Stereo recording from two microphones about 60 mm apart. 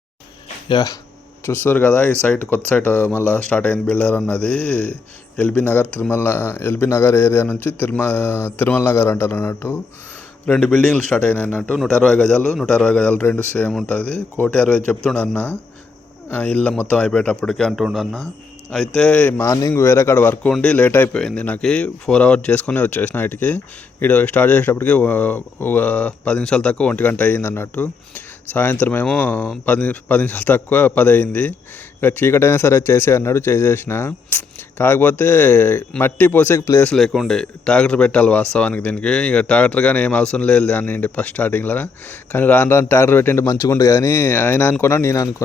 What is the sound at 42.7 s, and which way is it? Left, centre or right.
Speech, left.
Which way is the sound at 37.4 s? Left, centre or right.
Centre.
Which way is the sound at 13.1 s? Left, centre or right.
Left.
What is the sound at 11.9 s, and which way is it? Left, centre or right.
A man's voice, centre.